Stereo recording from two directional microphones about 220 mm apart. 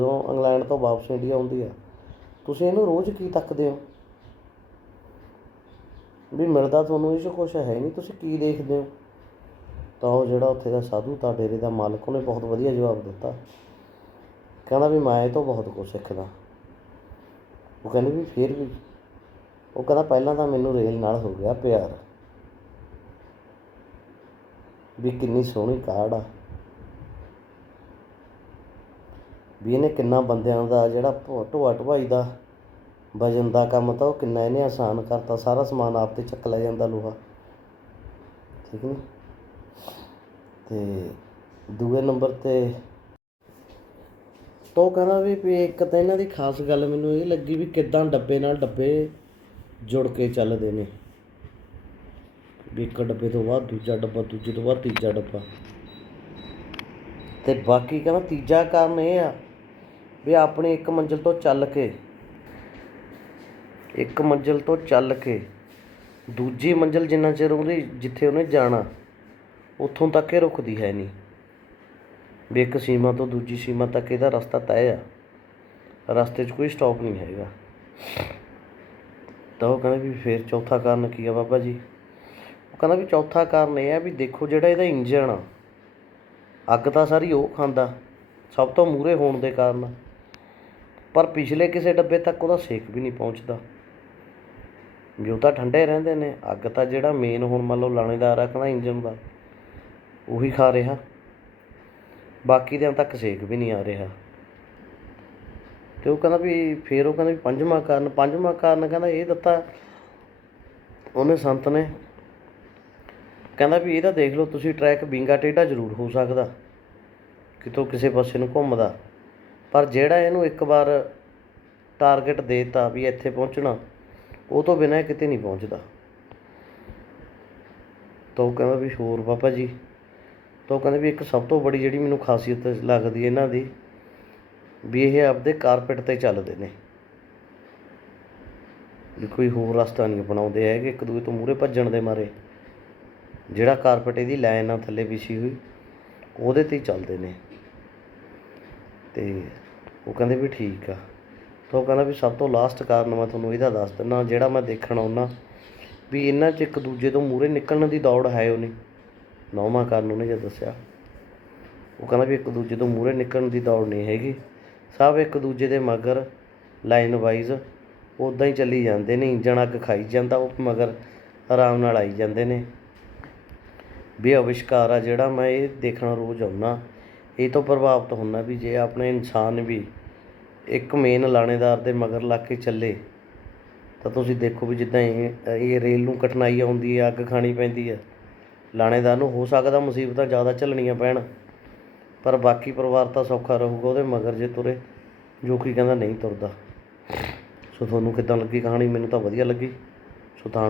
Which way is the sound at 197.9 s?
5° left (ahead or behind).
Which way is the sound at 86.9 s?
20° right (ahead or behind).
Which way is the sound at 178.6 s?
20° right (ahead or behind).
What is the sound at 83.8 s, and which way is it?
Speech, 5° left (ahead or behind).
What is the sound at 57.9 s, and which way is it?
Speech, centre (ahead or behind).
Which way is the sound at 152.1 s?
20° right (ahead or behind).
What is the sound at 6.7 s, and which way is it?
Speech, 10° left (ahead or behind).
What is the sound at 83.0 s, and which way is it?
Speech, 20° right (ahead or behind).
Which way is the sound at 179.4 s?
5° left (ahead or behind).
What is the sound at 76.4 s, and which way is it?
Speech, 10° left (ahead or behind).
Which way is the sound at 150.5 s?
5° left (ahead or behind).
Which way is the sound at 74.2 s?
20° right (ahead or behind).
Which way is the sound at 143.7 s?
5° left (ahead or behind).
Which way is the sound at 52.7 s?
25° right (ahead or behind).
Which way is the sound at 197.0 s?
20° right (ahead or behind).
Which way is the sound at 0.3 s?
15° right (ahead or behind).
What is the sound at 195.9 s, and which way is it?
Speech, 10° left (ahead or behind).